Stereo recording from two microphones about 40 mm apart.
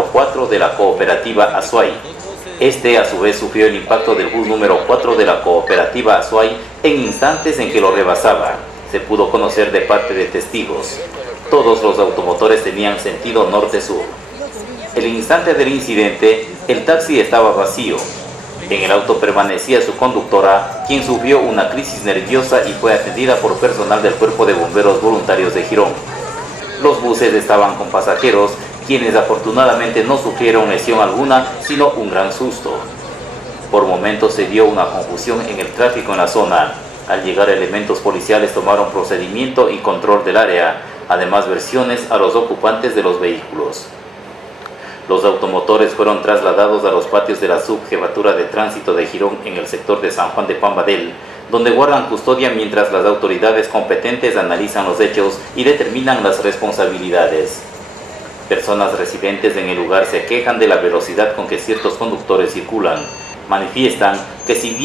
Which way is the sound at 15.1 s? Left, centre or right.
Centre.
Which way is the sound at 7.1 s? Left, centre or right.
Left.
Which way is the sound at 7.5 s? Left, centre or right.
Centre.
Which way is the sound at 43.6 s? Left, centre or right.
Centre.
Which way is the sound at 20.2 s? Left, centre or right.
Centre.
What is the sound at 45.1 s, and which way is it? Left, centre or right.
Speech, centre.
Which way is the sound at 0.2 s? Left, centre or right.
Centre.